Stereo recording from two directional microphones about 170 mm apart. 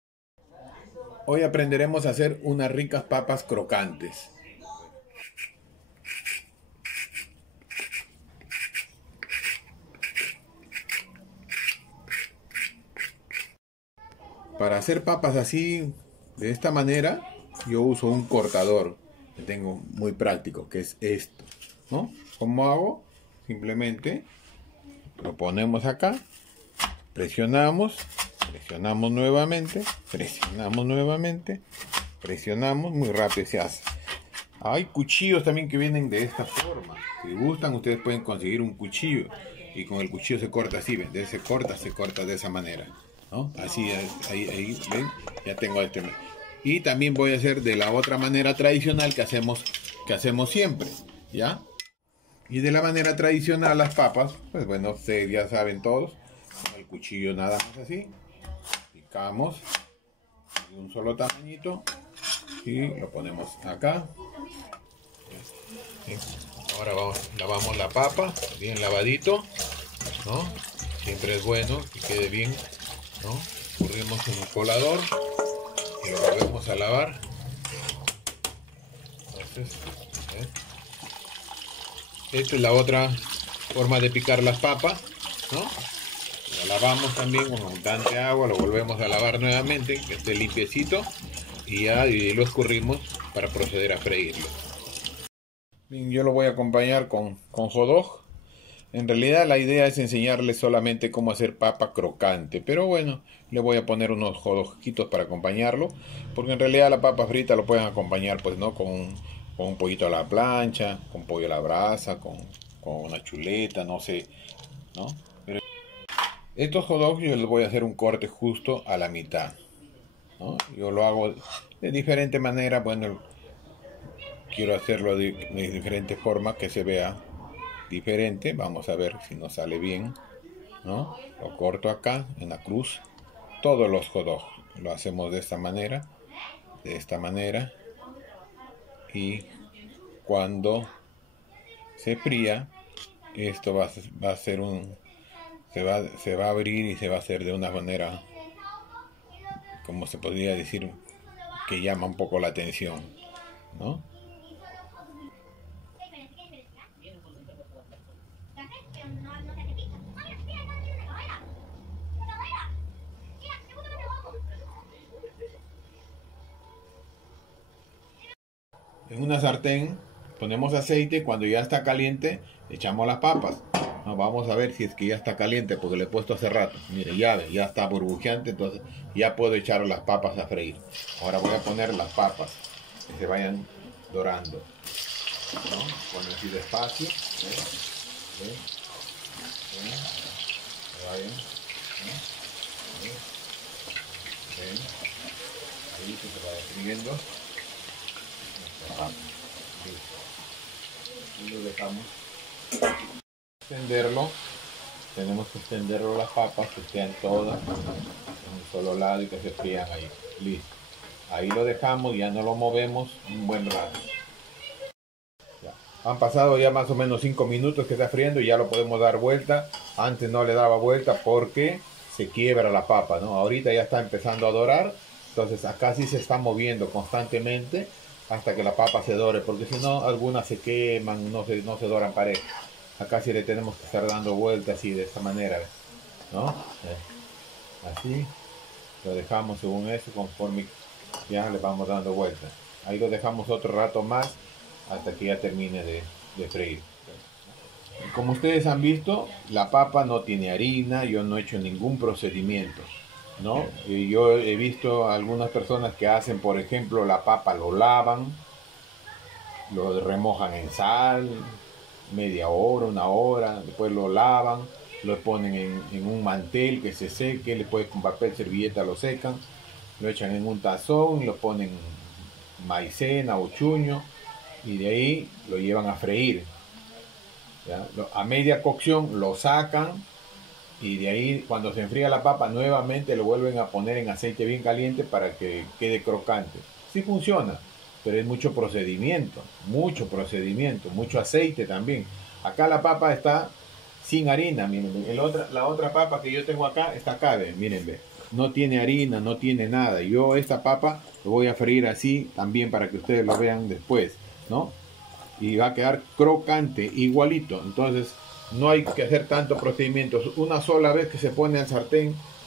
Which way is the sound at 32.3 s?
15° left (ahead or behind).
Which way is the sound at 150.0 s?
70° left (ahead or behind).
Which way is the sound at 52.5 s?
70° left (ahead or behind).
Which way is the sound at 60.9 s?
75° left (ahead or behind).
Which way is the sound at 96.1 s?
70° left (ahead or behind).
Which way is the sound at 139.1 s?
65° left (ahead or behind).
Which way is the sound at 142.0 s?
65° left (ahead or behind).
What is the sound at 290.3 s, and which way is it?
Speech, 40° right (ahead or behind).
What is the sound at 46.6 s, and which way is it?
Speech, 85° left.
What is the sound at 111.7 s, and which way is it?
Speech, 70° left (ahead or behind).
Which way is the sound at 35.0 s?
40° left (ahead or behind).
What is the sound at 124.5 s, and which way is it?
Speech, 75° left (ahead or behind).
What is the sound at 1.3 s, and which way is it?
Speech, 70° left (ahead or behind).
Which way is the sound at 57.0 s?
75° left (ahead or behind).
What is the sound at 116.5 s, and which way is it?
Speech, 70° left (ahead or behind).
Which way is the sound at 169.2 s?
40° right (ahead or behind).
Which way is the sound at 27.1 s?
55° left (ahead or behind).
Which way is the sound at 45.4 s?
75° left (ahead or behind).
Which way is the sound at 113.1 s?
85° left.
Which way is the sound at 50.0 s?
90° left.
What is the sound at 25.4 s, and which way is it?
Speech, 55° left (ahead or behind).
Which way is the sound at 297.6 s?
40° right (ahead or behind).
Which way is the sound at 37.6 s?
90° left.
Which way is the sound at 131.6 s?
65° left (ahead or behind).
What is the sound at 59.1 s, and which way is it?
Speech, 75° left (ahead or behind).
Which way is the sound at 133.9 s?
65° left (ahead or behind).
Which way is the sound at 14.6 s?
60° left (ahead or behind).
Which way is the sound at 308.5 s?
45° right (ahead or behind).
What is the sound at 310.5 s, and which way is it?
Speech, 40° right (ahead or behind).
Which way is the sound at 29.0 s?
50° left (ahead or behind).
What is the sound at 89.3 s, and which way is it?
Speech, 50° left (ahead or behind).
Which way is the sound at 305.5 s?
40° right (ahead or behind).